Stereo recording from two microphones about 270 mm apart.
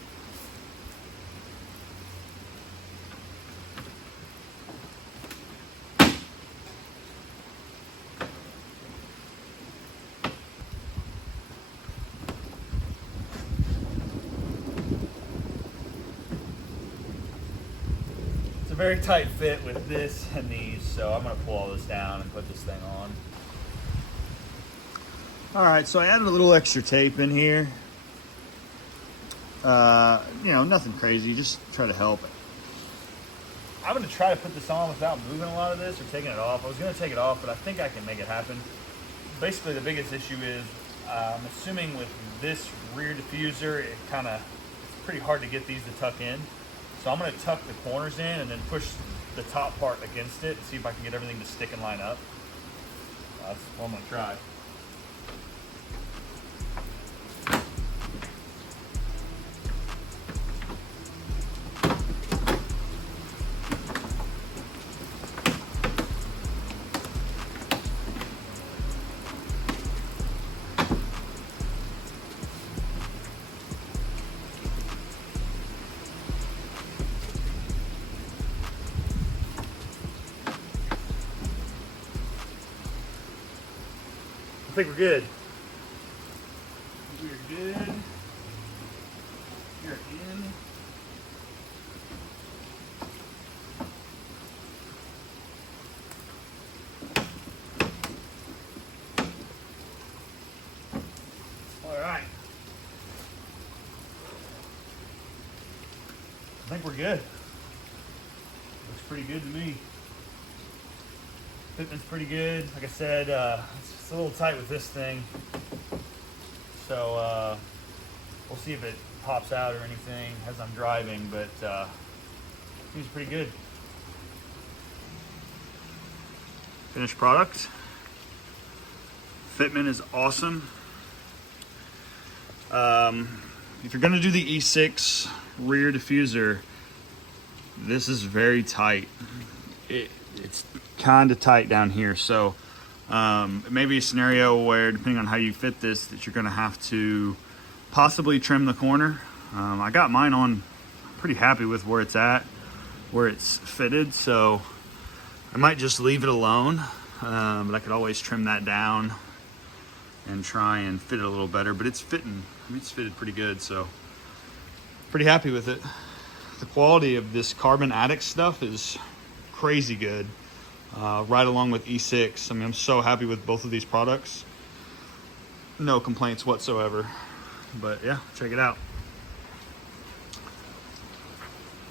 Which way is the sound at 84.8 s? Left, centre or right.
Centre.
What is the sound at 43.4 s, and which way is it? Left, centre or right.
Speech, centre.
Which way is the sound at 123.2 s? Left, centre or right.
Centre.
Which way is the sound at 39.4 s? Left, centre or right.
Centre.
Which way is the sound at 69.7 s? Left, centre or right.
Centre.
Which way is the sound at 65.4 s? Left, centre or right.
Centre.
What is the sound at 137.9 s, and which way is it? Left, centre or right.
Speech, centre.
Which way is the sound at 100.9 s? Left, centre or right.
Centre.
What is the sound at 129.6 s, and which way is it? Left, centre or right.
Speech, centre.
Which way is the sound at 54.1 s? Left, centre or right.
Centre.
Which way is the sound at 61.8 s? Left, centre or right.
Centre.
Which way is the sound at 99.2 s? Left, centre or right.
Centre.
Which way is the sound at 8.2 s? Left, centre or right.
Centre.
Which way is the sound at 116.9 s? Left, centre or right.
Centre.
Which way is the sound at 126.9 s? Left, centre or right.
Centre.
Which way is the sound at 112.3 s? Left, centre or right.
Centre.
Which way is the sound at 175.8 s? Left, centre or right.
Centre.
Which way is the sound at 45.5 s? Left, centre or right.
Centre.